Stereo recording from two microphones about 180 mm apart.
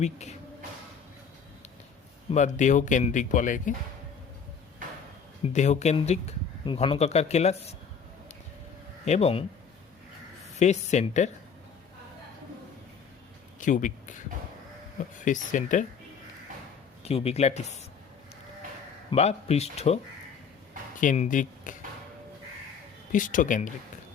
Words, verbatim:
week বা দেহকেন্দ্রিক বলে একে, দেহকেন্দ্রিক ঘনকাকার কেলাস এবং face centre cubic, face centre cubic lattice বা পৃষ্ঠ কেন্দ্রিক, পৃষ্ঠকেন্দ্রিক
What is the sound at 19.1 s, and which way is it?
Speech, 35° left (ahead or behind).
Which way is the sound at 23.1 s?
45° left (ahead or behind).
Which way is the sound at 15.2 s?
45° left (ahead or behind).